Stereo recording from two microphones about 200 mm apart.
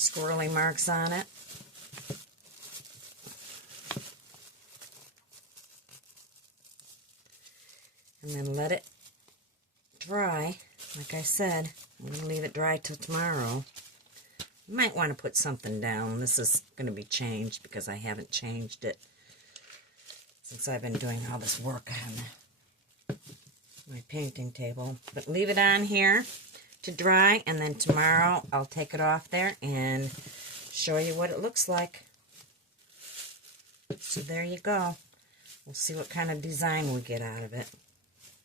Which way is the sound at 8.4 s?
45° right (ahead or behind).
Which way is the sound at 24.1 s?
50° right (ahead or behind).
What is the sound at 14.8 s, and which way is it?
Speech, 50° right (ahead or behind).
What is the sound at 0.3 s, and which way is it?
Speech, 50° right (ahead or behind).